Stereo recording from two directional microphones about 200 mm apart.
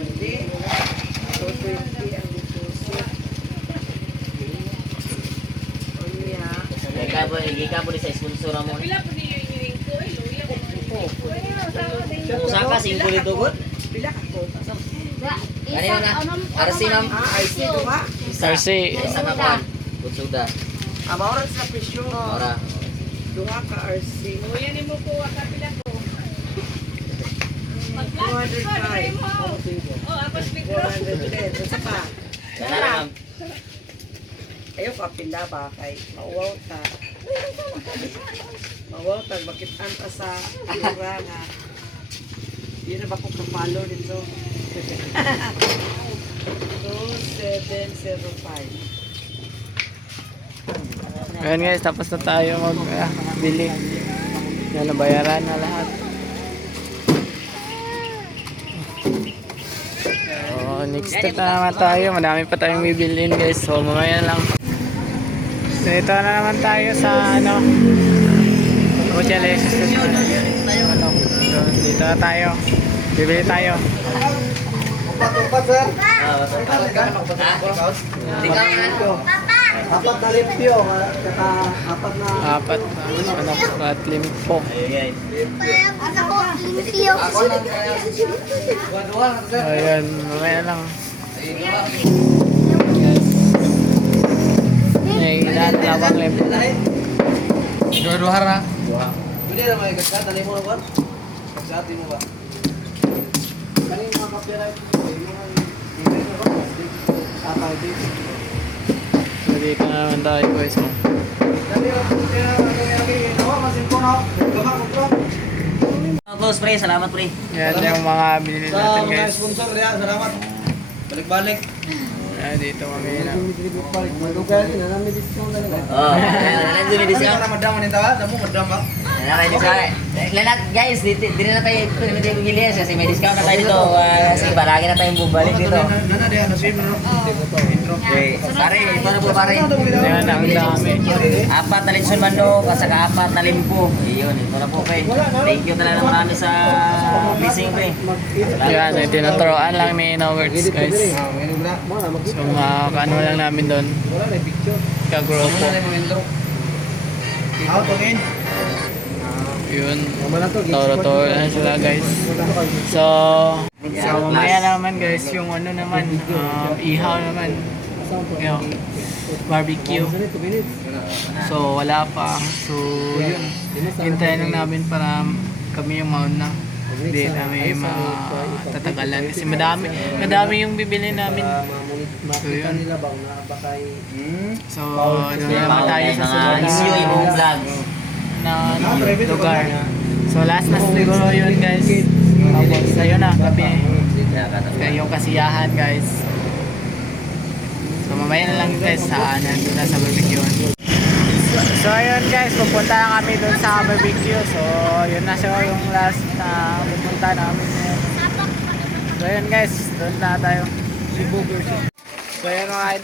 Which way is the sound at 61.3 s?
15° right (ahead or behind).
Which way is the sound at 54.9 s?
10° right (ahead or behind).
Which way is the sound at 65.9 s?
15° right (ahead or behind).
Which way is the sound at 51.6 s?
20° right (ahead or behind).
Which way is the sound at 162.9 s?
25° right (ahead or behind).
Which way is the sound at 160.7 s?
25° right (ahead or behind).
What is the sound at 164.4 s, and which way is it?
Speech, centre (ahead or behind).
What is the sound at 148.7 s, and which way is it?
Speech, 15° right (ahead or behind).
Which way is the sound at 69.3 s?
5° right (ahead or behind).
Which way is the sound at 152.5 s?
15° right (ahead or behind).